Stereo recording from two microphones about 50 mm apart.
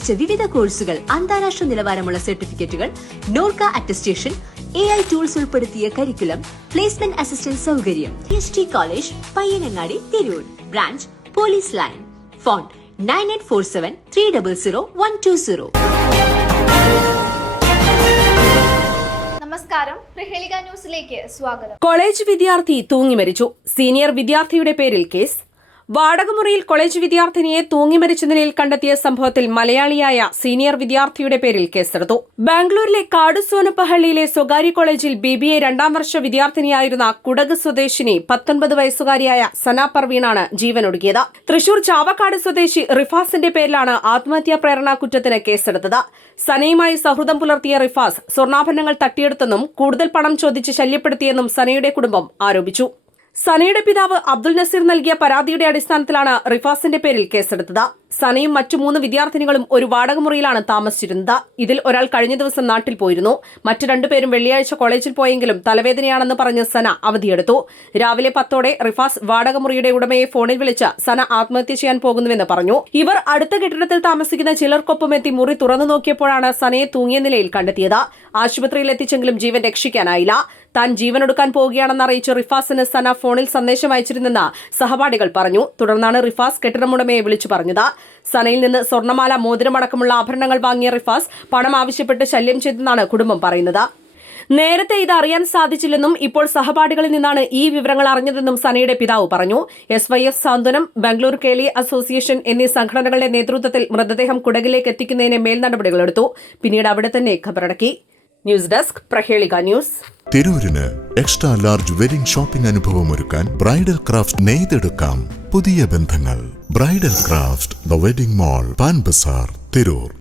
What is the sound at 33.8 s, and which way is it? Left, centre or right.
Speech, left.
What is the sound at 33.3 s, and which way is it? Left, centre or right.
Speech, centre.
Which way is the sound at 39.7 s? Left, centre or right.
Left.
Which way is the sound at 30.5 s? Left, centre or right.
Centre.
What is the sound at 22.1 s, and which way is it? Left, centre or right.
Speech, centre.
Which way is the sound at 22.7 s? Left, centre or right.
Left.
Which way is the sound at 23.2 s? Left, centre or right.
Left.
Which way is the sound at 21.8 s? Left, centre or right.
Centre.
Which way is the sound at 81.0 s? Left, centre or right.
Left.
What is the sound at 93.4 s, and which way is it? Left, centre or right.
Speech, left.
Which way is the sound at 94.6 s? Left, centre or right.
Left.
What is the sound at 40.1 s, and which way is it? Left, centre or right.
A woman's voice, left.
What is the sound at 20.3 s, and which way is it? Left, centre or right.
A woman's voice, centre.